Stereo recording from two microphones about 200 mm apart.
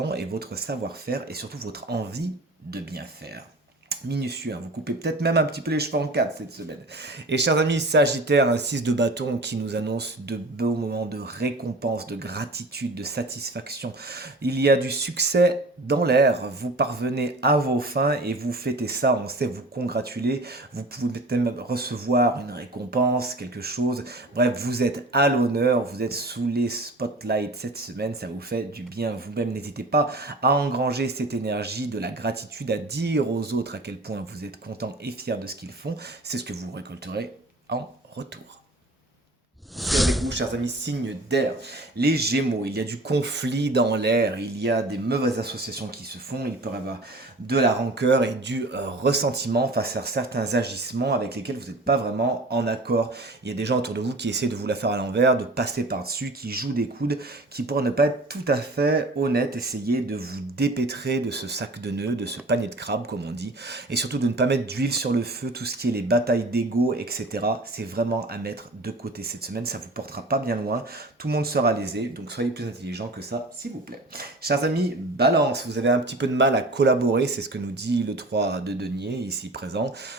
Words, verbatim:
et votre savoir-faire et surtout votre envie de bien faire. Minutieux, hein, vous coupez peut-être même un petit peu les cheveux en quatre cette semaine. Et chers amis Sagittaire, un six de bâton qui nous annonce de beaux moments de récompense, de gratitude, de satisfaction. Il y a du succès dans l'air, vous parvenez à vos fins et vous fêtez ça, on sait vous congratuler, vous pouvez peut-être recevoir une récompense, quelque chose. Bref, vous êtes à l'honneur, vous êtes sous les spotlights cette semaine, ça vous fait du bien vous-même. N'hésitez pas à engranger cette énergie de la gratitude, à dire aux autres à quel point vous êtes content et fier de ce qu'ils font, c'est ce que vous récolterez en retour. Et avec vous, chers amis, signe d'air, les Gémeaux, il y a du conflit dans l'air, il y a des mauvaises associations qui se font, il peut y avoir de la rancœur et du euh, ressentiment face à certains agissements avec lesquels vous n'êtes pas vraiment en accord. Il y a des gens autour de vous qui essaient de vous la faire à l'envers, de passer par-dessus, qui jouent des coudes, qui pour ne pas être tout à fait honnête, essayez de vous dépêtrer de ce sac de nœuds, de ce panier de crabe comme on dit, et surtout de ne pas mettre d'huile sur le feu, tout ce qui est les batailles d'ego, et cetera. C'est vraiment à mettre de côté cette semaine, ça ne vous portera pas bien loin, tout le monde sera lésé, donc soyez plus intelligent que ça, s'il vous plaît. Chers amis, Balance, vous avez un petit peu de mal à collaborer, c'est ce que nous dit le trois de denier, ici présent.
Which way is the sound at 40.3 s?
60° right (ahead or behind).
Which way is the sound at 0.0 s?
55° right (ahead or behind).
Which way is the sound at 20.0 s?
50° right (ahead or behind).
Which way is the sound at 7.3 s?
60° right (ahead or behind).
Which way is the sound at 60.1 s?
50° right (ahead or behind).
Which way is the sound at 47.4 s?
55° right (ahead or behind).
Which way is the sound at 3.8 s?
55° right (ahead or behind).